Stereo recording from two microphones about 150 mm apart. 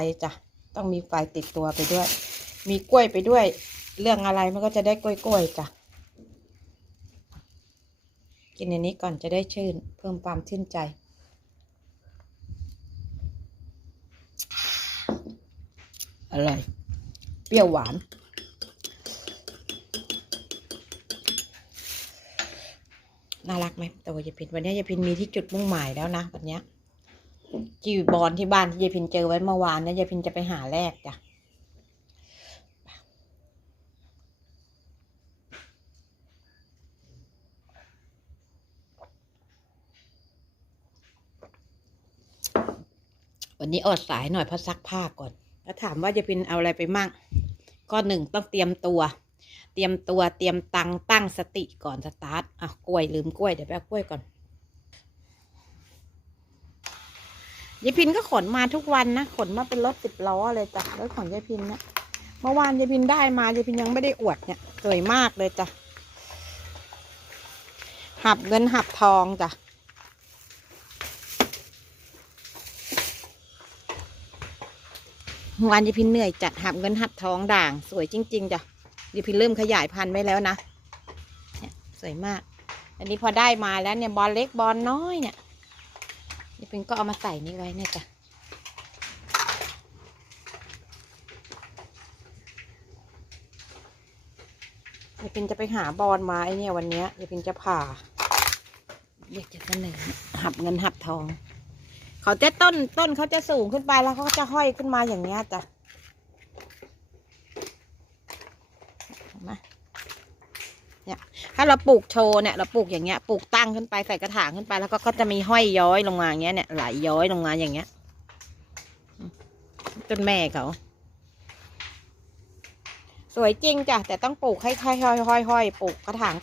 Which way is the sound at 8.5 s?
5° right (ahead or behind).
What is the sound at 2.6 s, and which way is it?
Speech, centre (ahead or behind).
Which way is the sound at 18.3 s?
40° right (ahead or behind).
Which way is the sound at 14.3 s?
20° right (ahead or behind).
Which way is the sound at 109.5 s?
5° left (ahead or behind).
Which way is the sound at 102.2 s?
10° left (ahead or behind).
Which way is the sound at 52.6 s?
15° right (ahead or behind).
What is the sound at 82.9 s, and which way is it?
Speech, 10° right (ahead or behind).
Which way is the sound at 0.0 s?
Centre (ahead or behind).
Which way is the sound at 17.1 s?
25° right (ahead or behind).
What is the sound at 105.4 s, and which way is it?
Speech, 15° left (ahead or behind).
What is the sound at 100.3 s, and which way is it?
Speech, 15° left (ahead or behind).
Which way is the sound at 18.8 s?
25° right (ahead or behind).